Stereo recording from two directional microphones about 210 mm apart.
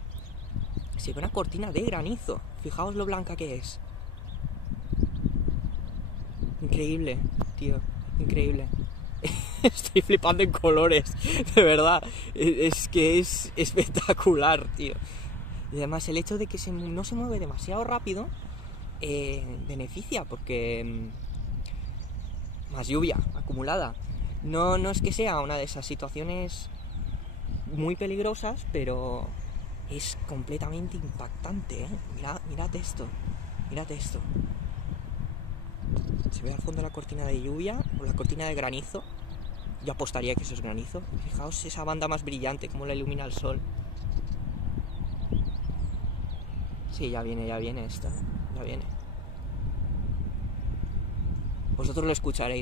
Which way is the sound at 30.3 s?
25° left (ahead or behind).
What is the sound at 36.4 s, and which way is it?
Speech, 25° left (ahead or behind).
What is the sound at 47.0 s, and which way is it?
Speech, 20° left (ahead or behind).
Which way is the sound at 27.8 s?
30° left (ahead or behind).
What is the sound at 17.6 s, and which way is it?
Speech, 30° left (ahead or behind).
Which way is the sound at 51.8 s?
25° left (ahead or behind).